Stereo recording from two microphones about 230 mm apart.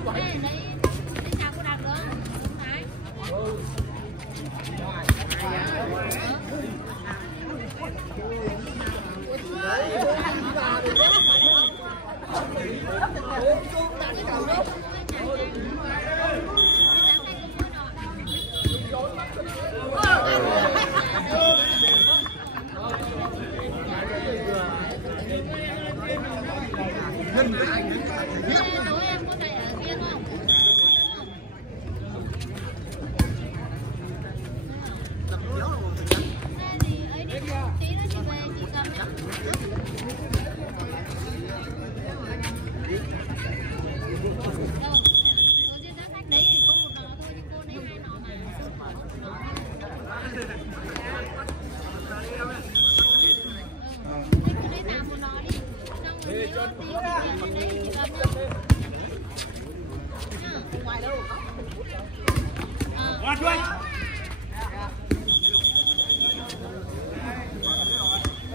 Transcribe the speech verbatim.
Qua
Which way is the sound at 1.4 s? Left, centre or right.
Right.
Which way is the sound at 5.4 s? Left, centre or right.
Left.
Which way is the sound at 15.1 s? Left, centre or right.
Right.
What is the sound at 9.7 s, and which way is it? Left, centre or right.
Chatter, centre.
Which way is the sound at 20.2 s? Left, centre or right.
Centre.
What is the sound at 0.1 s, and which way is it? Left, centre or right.
Music, right.